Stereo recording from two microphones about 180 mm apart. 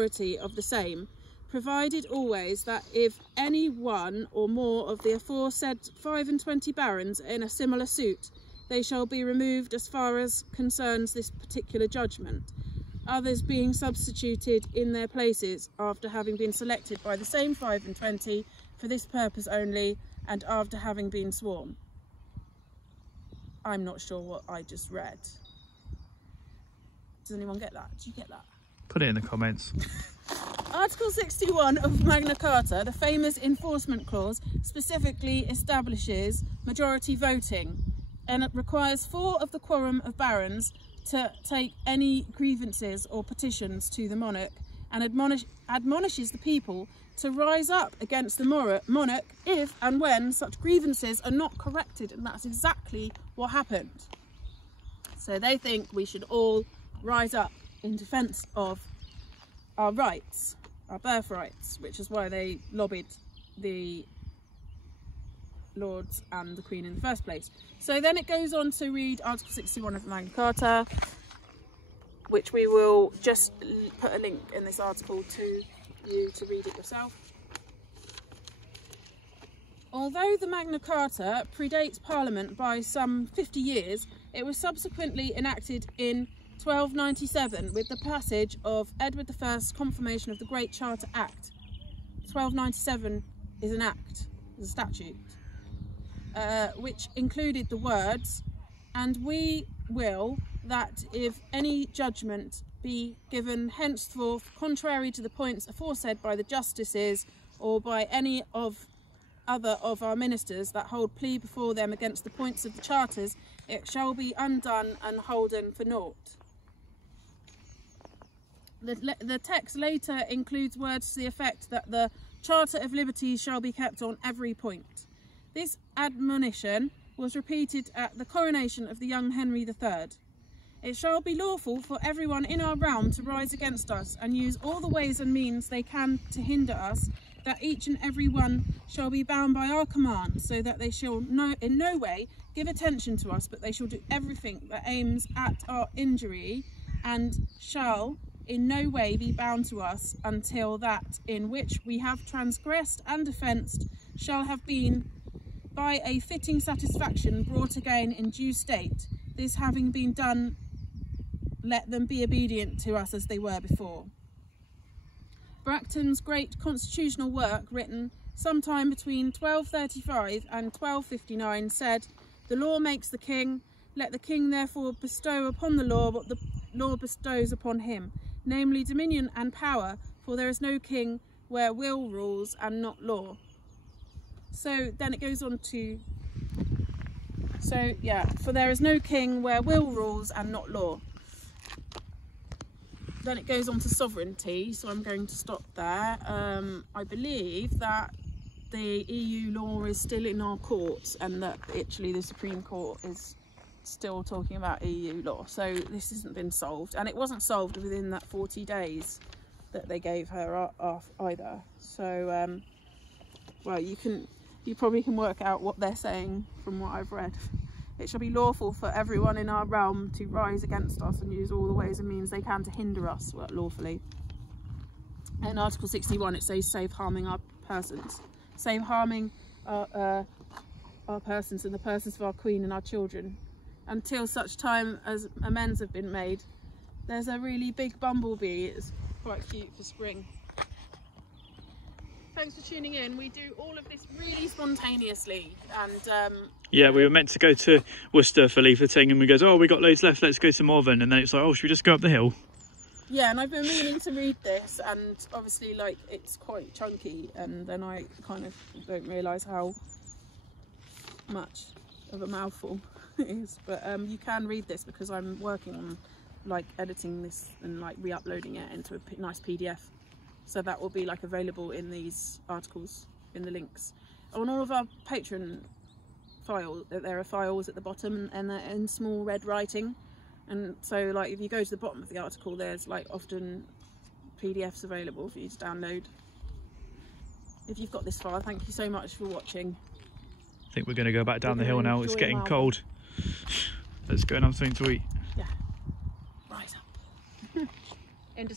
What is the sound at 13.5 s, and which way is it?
Speech, 20° right (ahead or behind).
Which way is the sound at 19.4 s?
20° right (ahead or behind).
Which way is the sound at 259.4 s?
15° right (ahead or behind).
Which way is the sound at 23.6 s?
25° right (ahead or behind).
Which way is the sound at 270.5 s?
15° right (ahead or behind).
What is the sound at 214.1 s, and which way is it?
Speech, 30° right (ahead or behind).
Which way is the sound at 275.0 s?
15° right (ahead or behind).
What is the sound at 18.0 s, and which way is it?
Speech, 35° right (ahead or behind).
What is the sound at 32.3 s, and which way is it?
Speech, 20° right (ahead or behind).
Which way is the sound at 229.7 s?
15° right (ahead or behind).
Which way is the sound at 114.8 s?
20° right (ahead or behind).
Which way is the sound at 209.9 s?
15° right (ahead or behind).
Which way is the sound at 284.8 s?
5° right (ahead or behind).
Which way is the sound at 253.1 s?
15° right (ahead or behind).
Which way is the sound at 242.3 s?
20° left (ahead or behind).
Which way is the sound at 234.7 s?
Centre (ahead or behind).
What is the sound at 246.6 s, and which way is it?
Speech, 10° right (ahead or behind).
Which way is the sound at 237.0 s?
Centre (ahead or behind).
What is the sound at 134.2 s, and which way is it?
Speech, 20° right (ahead or behind).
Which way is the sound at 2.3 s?
20° right (ahead or behind).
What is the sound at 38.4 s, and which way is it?
Speech, 20° right (ahead or behind).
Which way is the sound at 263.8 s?
5° right (ahead or behind).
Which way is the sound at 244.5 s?
5° right (ahead or behind).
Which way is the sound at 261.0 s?
30° right (ahead or behind).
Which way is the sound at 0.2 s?
25° right (ahead or behind).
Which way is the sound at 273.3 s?
15° right (ahead or behind).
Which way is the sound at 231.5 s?
20° right (ahead or behind).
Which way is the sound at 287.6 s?
15° right (ahead or behind).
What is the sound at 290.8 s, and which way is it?
Speech, 10° right (ahead or behind).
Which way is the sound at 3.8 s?
20° right (ahead or behind).